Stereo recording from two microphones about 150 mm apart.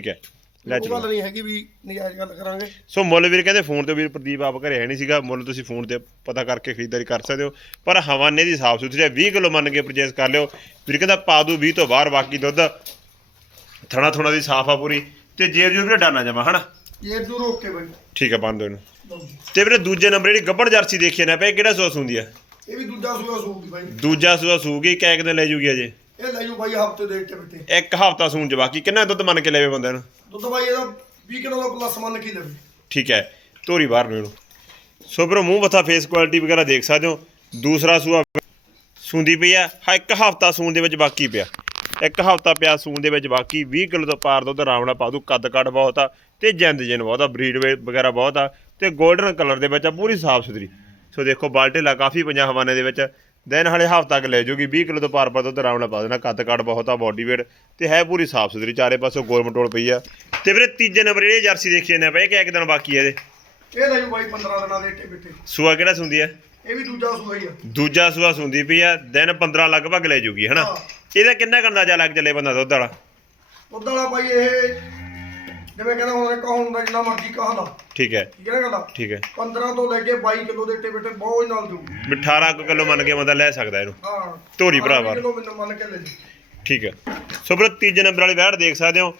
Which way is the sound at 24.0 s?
5° left (ahead or behind).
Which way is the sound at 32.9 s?
5° left (ahead or behind).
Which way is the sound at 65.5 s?
5° right (ahead or behind).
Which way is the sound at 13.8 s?
5° right (ahead or behind).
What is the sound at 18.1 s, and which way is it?
Speech, 5° right (ahead or behind).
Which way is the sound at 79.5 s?
40° right (ahead or behind).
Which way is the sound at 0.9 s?
10° left (ahead or behind).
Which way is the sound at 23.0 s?
10° right (ahead or behind).